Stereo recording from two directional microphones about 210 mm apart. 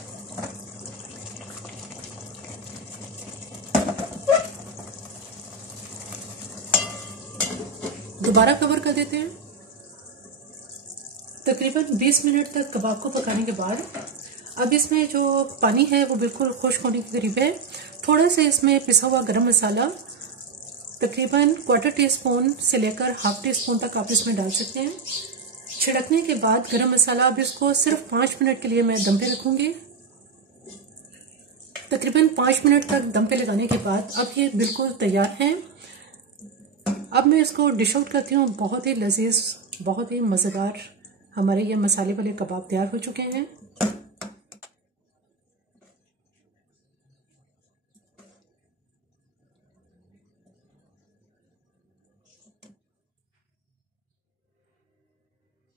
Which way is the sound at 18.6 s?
50° right (ahead or behind).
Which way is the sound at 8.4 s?
55° right (ahead or behind).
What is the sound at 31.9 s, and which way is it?
Speech, 55° right (ahead or behind).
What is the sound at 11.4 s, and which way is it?
Speech, 45° right (ahead or behind).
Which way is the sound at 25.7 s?
45° right (ahead or behind).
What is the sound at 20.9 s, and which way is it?
Speech, 50° right (ahead or behind).